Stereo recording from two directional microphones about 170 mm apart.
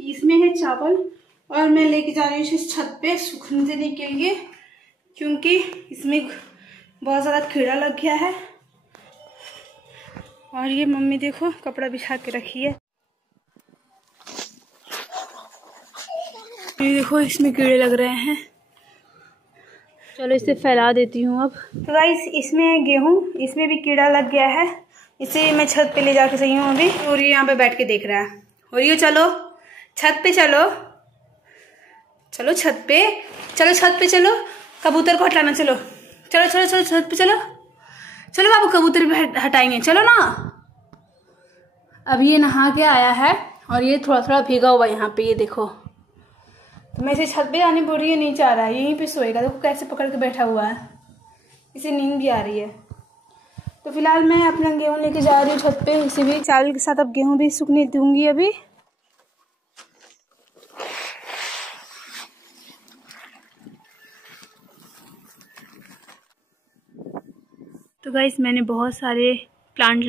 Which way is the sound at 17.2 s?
Centre (ahead or behind).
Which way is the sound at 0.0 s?
5° right (ahead or behind).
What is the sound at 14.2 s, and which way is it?
Dog, centre (ahead or behind).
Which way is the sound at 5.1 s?
Centre (ahead or behind).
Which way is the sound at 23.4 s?
15° left (ahead or behind).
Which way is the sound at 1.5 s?
5° right (ahead or behind).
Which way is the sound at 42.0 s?
20° left (ahead or behind).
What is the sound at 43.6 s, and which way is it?
A woman's voice, 5° right (ahead or behind).